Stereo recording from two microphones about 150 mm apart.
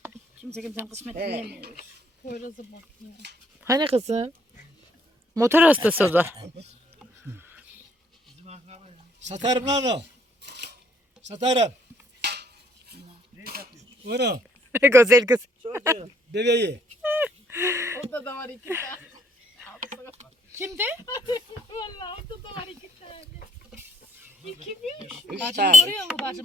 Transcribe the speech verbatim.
Kimse kimsenin kısmetini evet. yemiyor. Poyraz'a bak ya. Hani kızım? Motor hastası o da. Satarım lan o. Satarım. Onu. Güzel kız. Çocuğu. Bebeği. Orada da var iki tane. Kimde? Vallahi orada da var iki tane. İki mi? Üç tane. Görüyor mu bacım?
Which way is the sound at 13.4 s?
80° right.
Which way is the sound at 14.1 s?
90° right.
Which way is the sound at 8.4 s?
45° right (ahead or behind).